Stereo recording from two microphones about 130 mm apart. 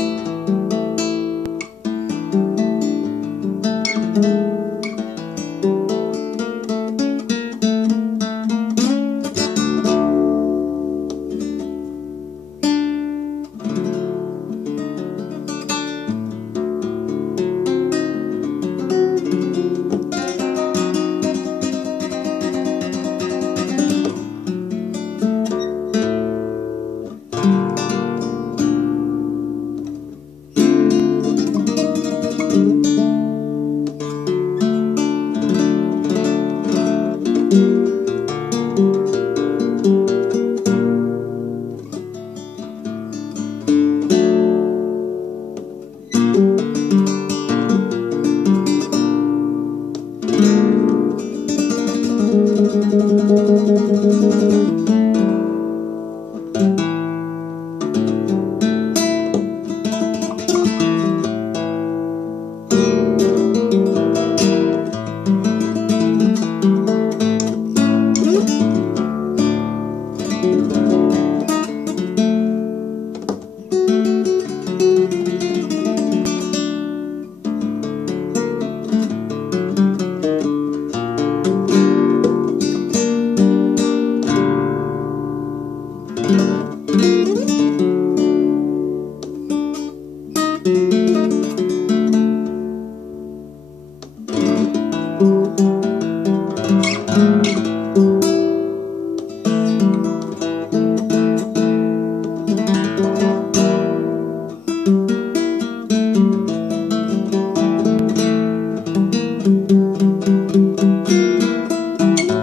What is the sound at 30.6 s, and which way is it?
Music, 10° left (ahead or behind).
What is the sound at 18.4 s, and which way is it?
Guitar, 10° left (ahead or behind).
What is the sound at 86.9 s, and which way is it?
Music, 10° left (ahead or behind).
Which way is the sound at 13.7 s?
10° left (ahead or behind).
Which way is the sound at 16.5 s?
10° left (ahead or behind).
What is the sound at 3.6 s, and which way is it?
Guitar, 10° left (ahead or behind).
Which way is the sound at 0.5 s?
10° left (ahead or behind).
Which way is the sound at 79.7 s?
10° left (ahead or behind).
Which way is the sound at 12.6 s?
10° left (ahead or behind).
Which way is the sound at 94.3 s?
10° left (ahead or behind).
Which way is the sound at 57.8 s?
10° left (ahead or behind).